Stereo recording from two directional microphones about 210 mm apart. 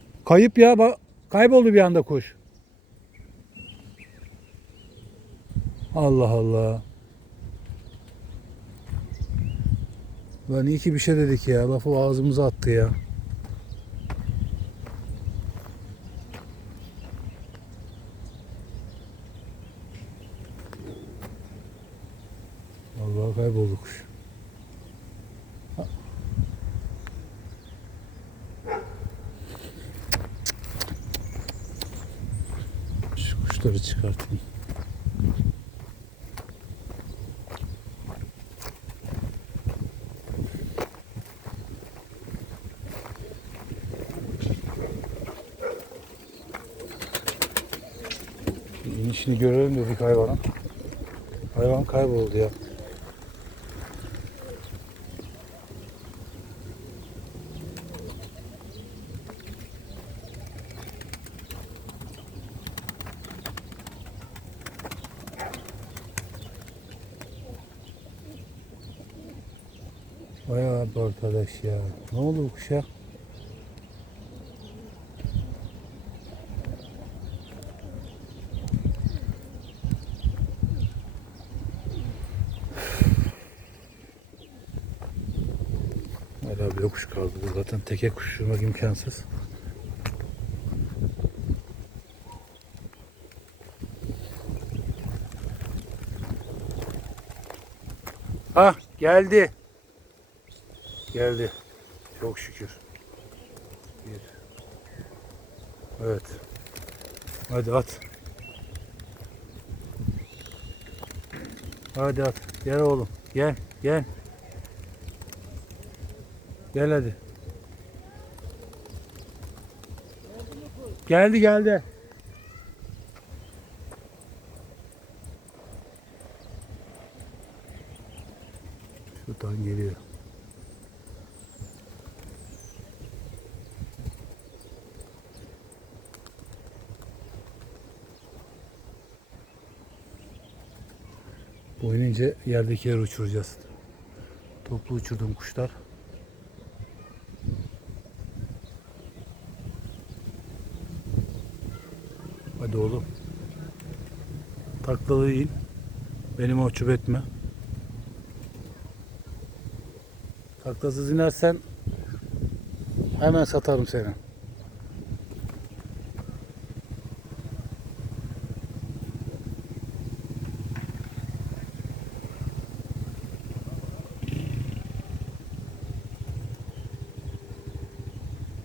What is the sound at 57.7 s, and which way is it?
Bird, 15° left (ahead or behind).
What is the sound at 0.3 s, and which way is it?
Speech, 5° right (ahead or behind).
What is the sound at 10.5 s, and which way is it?
Speech, 15° right (ahead or behind).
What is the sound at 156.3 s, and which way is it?
Speech, centre (ahead or behind).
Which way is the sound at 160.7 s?
5° right (ahead or behind).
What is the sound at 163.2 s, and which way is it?
Speech, 20° right (ahead or behind).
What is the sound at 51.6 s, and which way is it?
Speech, 10° right (ahead or behind).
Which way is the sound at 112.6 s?
5° right (ahead or behind).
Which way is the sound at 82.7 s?
10° right (ahead or behind).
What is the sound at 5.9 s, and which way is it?
Speech, 10° right (ahead or behind).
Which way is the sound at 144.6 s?
Centre (ahead or behind).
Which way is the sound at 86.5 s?
10° right (ahead or behind).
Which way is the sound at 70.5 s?
15° right (ahead or behind).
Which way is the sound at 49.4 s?
Centre (ahead or behind).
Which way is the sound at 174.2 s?
35° left (ahead or behind).